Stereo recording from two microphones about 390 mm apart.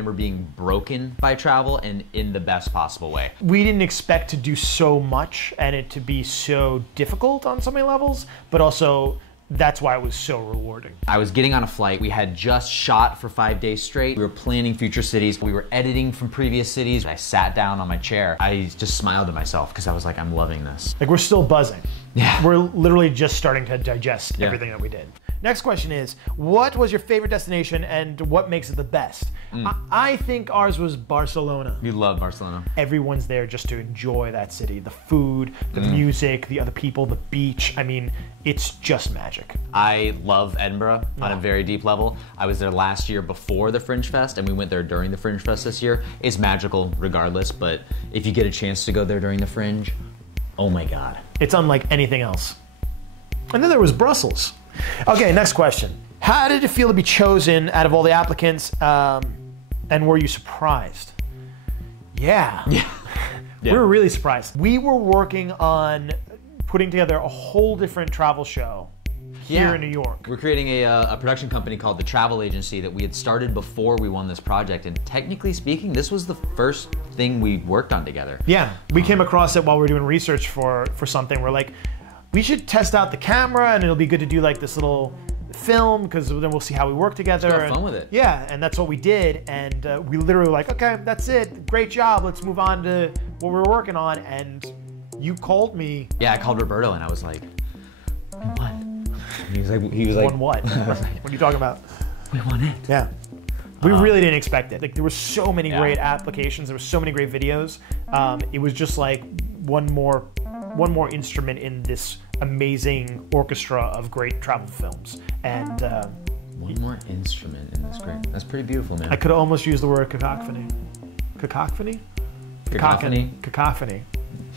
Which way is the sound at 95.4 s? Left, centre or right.
Right.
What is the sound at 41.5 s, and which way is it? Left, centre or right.
Speech, left.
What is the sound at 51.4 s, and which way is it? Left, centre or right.
Speech, right.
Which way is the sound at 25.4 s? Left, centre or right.
Right.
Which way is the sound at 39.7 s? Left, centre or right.
Left.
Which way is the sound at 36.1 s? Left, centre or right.
Right.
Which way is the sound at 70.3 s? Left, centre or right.
Left.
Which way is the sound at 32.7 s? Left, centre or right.
Right.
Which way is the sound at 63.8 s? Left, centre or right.
Right.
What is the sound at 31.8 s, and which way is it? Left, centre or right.
Speech, left.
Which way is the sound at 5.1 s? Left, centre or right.
Right.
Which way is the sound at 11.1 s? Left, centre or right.
Left.